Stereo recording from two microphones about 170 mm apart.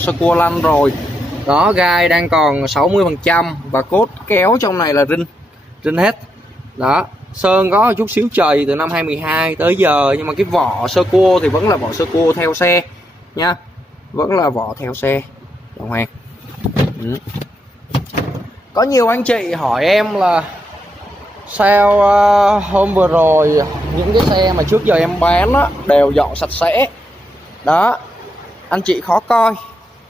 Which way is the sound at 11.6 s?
20° left (ahead or behind).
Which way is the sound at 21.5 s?
10° right (ahead or behind).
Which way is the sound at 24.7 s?
10° right (ahead or behind).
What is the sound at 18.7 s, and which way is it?
Speech, 20° left (ahead or behind).